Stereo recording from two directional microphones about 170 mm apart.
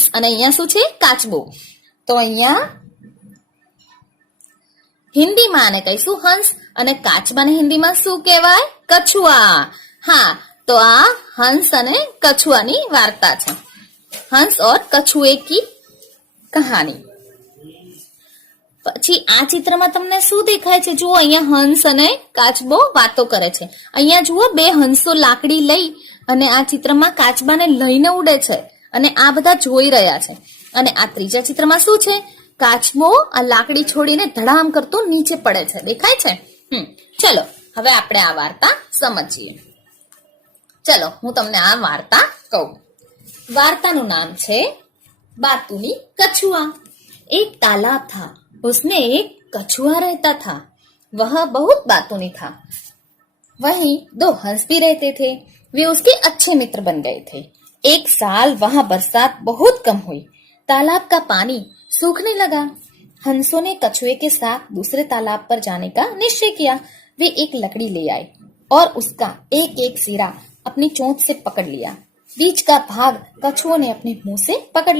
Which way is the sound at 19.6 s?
35° left (ahead or behind).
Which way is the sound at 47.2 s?
40° left (ahead or behind).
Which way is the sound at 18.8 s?
30° left (ahead or behind).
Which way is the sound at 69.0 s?
20° left (ahead or behind).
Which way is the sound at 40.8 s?
25° left (ahead or behind).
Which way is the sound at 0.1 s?
25° left (ahead or behind).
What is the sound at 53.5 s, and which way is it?
Speech, 20° left (ahead or behind).